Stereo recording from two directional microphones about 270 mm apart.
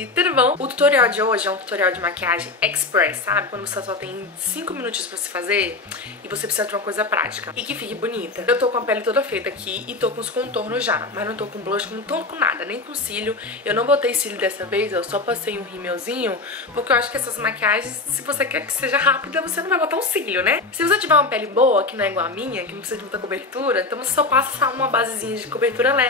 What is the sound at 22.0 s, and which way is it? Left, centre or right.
A woman's voice, centre.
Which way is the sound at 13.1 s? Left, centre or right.
Centre.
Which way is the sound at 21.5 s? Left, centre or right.
Right.